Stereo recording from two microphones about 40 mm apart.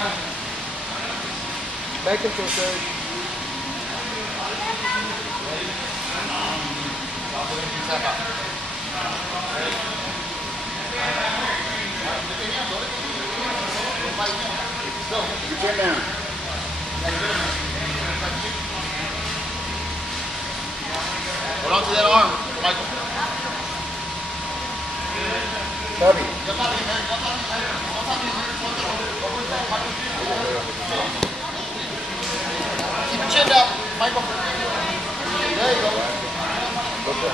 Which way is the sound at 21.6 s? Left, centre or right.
Centre.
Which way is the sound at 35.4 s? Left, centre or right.
Centre.